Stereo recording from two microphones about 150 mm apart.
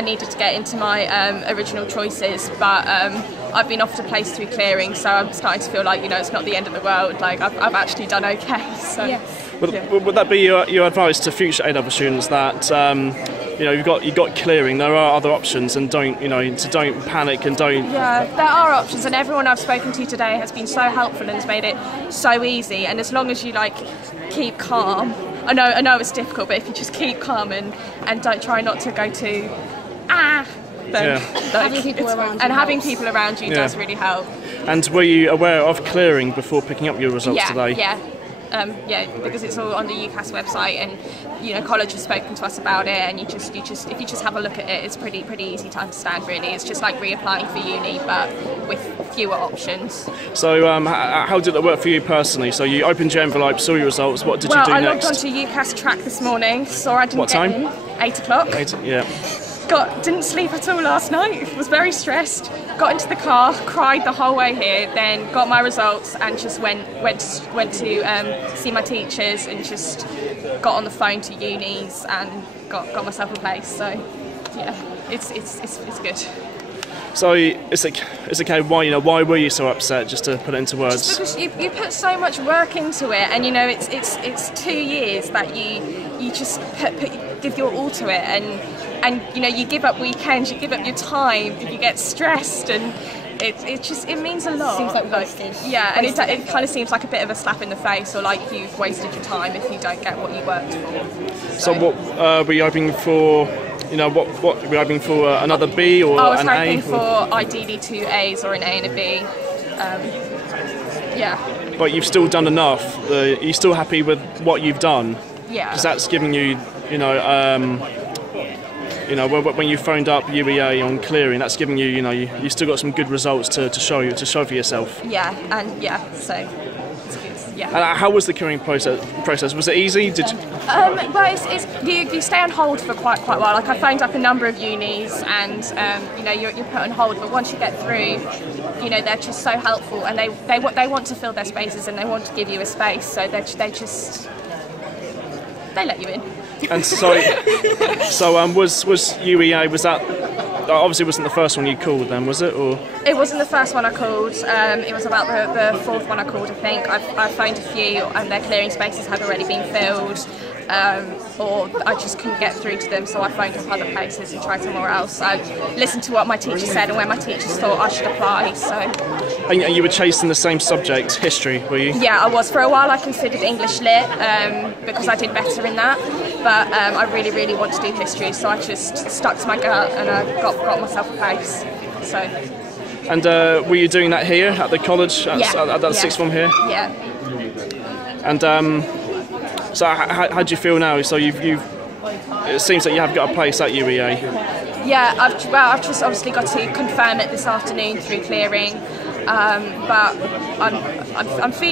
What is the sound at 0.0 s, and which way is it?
Speech, 5° right (ahead or behind).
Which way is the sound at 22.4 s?
Centre (ahead or behind).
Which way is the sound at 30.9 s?
5° right (ahead or behind).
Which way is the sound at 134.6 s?
5° right (ahead or behind).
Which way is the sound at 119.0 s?
Centre (ahead or behind).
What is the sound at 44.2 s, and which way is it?
A woman's voice, centre (ahead or behind).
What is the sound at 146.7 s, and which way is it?
Speech, 5° right (ahead or behind).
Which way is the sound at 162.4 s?
5° right (ahead or behind).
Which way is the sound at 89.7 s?
Centre (ahead or behind).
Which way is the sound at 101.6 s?
Centre (ahead or behind).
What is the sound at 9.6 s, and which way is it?
Speech, centre (ahead or behind).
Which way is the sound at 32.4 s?
Centre (ahead or behind).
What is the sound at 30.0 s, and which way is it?
Babbling, 5° right (ahead or behind).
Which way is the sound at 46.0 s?
5° right (ahead or behind).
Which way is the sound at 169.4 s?
5° right (ahead or behind).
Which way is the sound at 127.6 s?
5° right (ahead or behind).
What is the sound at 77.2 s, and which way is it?
Speech, centre (ahead or behind).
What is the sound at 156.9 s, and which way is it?
Speech, 10° right (ahead or behind).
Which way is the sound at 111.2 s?
Centre (ahead or behind).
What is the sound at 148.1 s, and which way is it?
Speech, 5° right (ahead or behind).